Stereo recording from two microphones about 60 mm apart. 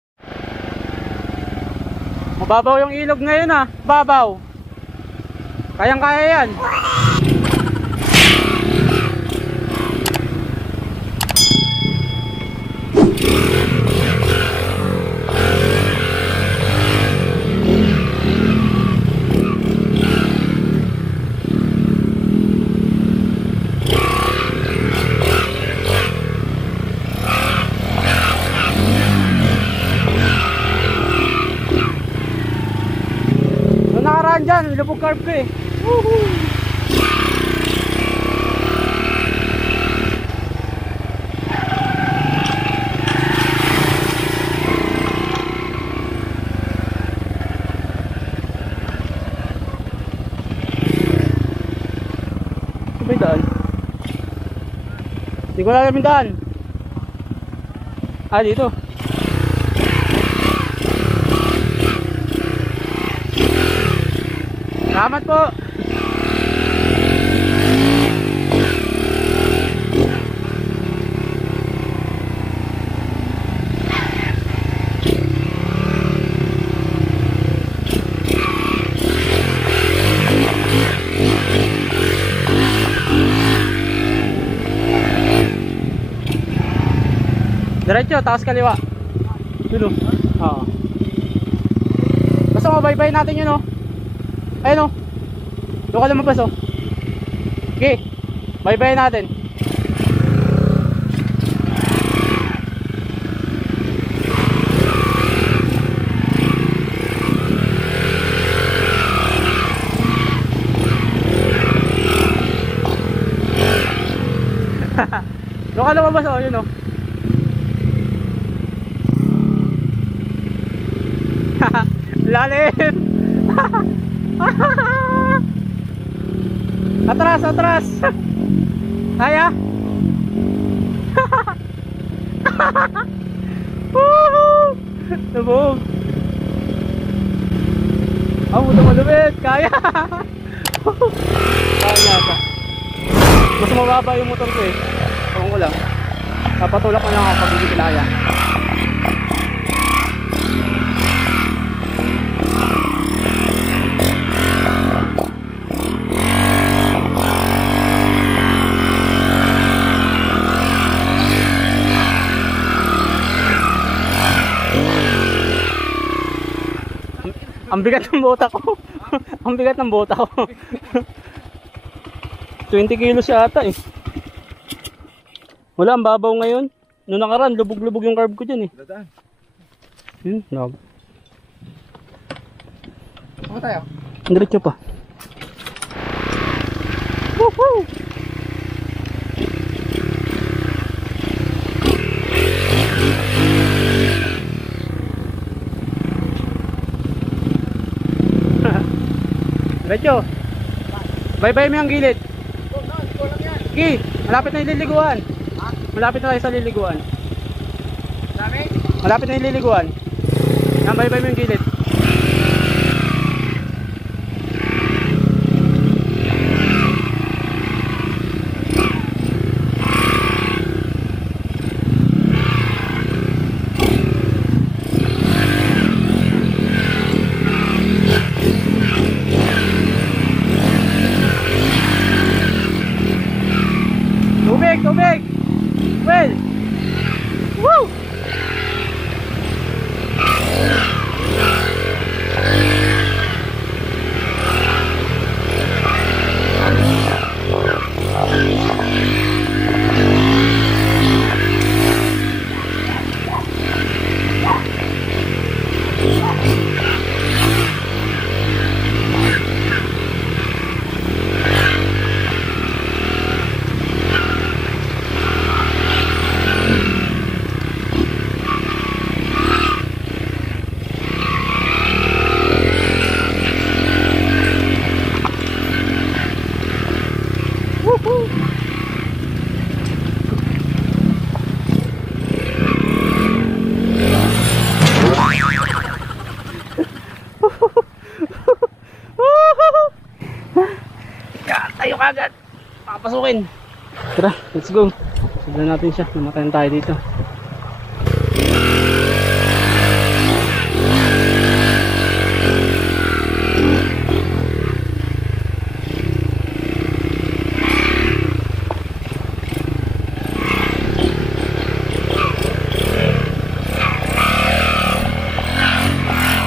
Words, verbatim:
Mababaw yung ilog ngayon ah. Babaw. Kayang kaya yan. Dyan, lubog carb ko eh. Woohoo! Sabay daan. Hindi ko alam yung daan. Ah, dito. Salamat po. Diretso, taas kaliwa. Dito. Oo. Basta mabaybay natin yun oh. Ayun o. Doon ka lumabas o. Okay. Bye-bye natin. Doon ka lumabas o. Yun o. Lalim. Atras, atras. Kaya? Lubog. Ang muda malubit. Kaya. Kaya pa. Mas mababa yung motor ko eh. Kung ko lang. Papatulak ko lang ako pag hindi kilaya. Ang bigat ng bota ko. Ang bigat ng bota ko. twenty kilos siya ata eh. Wala, ang babaw ngayon. Noong nakaraan, lubog-lubog yung carb ko dyan eh. Dadaan. Yun, nag. Saan tayo? Diretso pa. Woohoo! Diretso. Bye-bye mo yung gilid. Okay, malapit na yung liliguan. Malapit na tayo sa liliguan. Malapit na yung liliguan. Yan, bye-bye mo yung gilid. Tubig, tubig! Well! Woo! Tayo kagad papasukin. Tara, let's go. Sundan natin siya, namatayan tayo dito.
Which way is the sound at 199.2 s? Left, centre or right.
Centre.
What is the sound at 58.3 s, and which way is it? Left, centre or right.
Motorcycle, centre.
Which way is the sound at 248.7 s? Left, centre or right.
Centre.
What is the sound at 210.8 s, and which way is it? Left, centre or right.
Motorcycle, centre.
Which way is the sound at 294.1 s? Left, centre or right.
Centre.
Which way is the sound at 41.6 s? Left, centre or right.
Centre.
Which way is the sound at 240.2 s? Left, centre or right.
Centre.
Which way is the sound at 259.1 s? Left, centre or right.
Centre.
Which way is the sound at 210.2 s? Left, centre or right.
Left.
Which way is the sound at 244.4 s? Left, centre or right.
Centre.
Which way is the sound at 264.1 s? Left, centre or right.
Centre.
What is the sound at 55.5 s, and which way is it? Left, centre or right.
Speech, centre.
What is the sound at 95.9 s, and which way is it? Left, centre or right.
Speech, centre.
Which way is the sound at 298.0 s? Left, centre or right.
Centre.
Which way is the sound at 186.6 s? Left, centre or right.
Centre.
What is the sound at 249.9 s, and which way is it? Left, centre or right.
Vehicle, centre.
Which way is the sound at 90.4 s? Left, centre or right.
Centre.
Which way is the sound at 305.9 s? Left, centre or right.
Centre.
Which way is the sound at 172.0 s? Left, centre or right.
Centre.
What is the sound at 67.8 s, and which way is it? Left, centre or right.
Vehicle, centre.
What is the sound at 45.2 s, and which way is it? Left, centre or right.
Vehicle, centre.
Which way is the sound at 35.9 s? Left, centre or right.
Centre.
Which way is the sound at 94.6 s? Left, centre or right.
Centre.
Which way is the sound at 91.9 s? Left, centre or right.
Centre.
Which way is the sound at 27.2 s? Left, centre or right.
Centre.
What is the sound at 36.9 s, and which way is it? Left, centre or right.
Vehicle, centre.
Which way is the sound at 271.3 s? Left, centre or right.
Centre.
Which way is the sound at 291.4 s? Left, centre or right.
Centre.